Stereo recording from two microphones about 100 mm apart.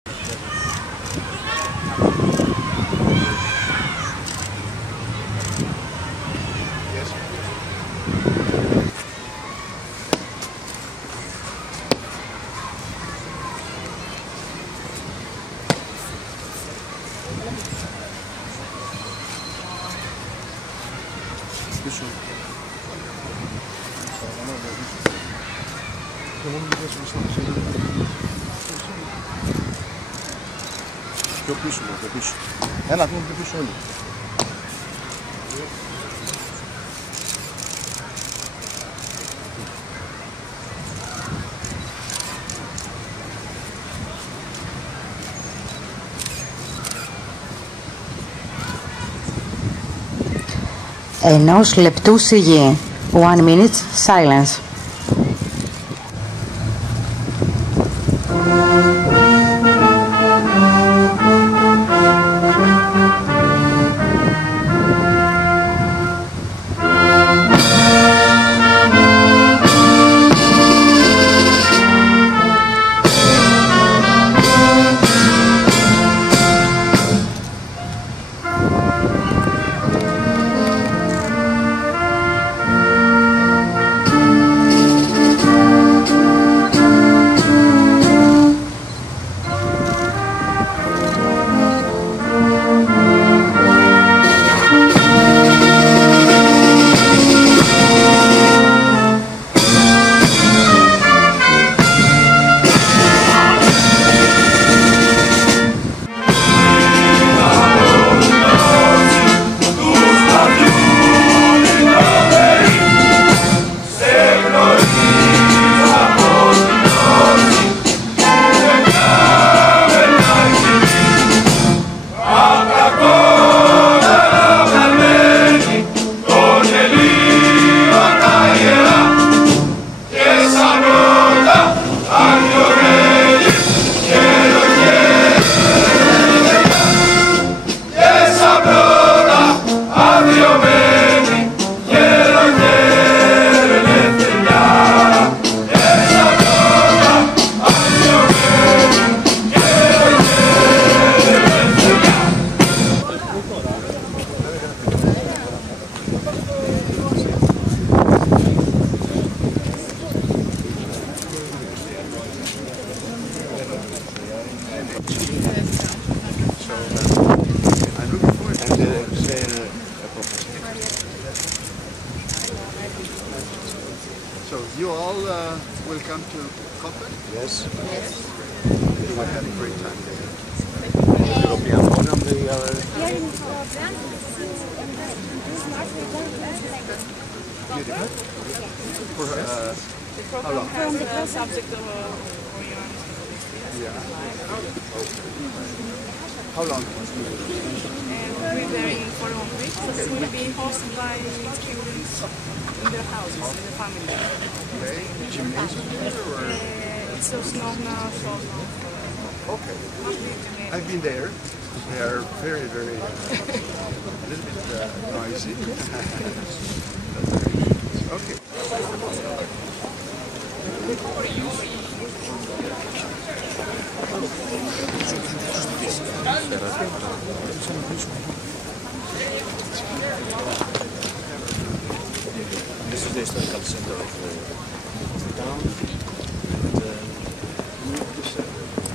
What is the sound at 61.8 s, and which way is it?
Music, 25° right (ahead or behind).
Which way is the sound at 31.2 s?
25° right (ahead or behind).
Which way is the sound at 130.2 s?
Centre (ahead or behind).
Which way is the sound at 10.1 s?
15° left (ahead or behind).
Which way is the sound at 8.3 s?
30° right (ahead or behind).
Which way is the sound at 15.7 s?
5° left (ahead or behind).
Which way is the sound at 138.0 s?
Centre (ahead or behind).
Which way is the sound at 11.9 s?
10° left (ahead or behind).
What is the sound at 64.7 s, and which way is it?
Music, 25° right (ahead or behind).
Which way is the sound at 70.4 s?
10° left (ahead or behind).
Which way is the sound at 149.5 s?
20° left (ahead or behind).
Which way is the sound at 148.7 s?
5° right (ahead or behind).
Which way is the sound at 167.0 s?
35° right (ahead or behind).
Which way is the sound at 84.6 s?
15° left (ahead or behind).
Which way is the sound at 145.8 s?
10° left (ahead or behind).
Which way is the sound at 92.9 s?
20° right (ahead or behind).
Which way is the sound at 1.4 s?
20° right (ahead or behind).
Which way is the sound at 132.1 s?
Centre (ahead or behind).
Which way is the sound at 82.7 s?
30° right (ahead or behind).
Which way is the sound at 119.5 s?
10° left (ahead or behind).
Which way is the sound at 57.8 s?
20° right (ahead or behind).